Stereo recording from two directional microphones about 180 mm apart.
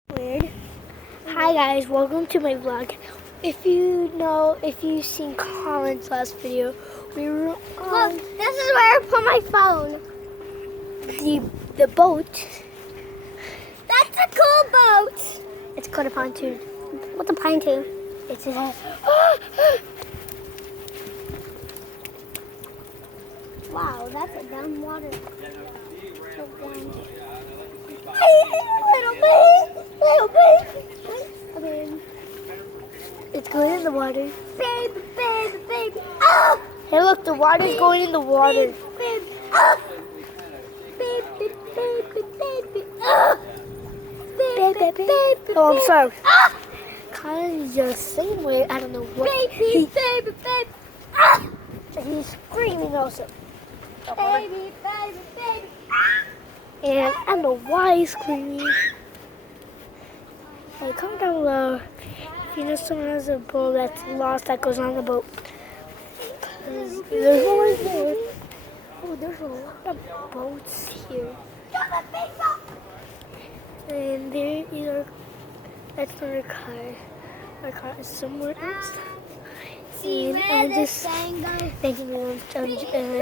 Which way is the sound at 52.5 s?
30° left (ahead or behind).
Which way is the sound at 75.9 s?
10° left (ahead or behind).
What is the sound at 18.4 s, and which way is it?
Speech, 15° left (ahead or behind).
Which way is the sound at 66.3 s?
45° left (ahead or behind).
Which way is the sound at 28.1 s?
30° left (ahead or behind).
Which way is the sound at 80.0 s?
30° right (ahead or behind).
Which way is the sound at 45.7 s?
10° right (ahead or behind).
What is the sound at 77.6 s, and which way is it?
Speech, 15° left (ahead or behind).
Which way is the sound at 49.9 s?
5° right (ahead or behind).